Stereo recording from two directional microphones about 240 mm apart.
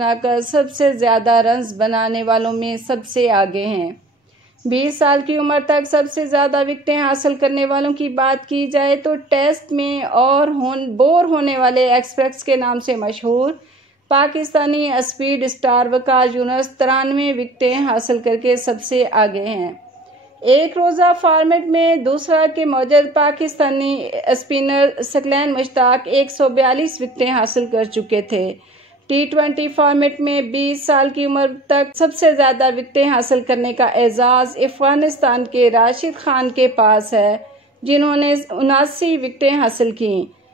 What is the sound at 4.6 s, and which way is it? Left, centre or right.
A woman's voice, right.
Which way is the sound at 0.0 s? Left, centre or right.
Centre.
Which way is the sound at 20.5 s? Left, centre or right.
Right.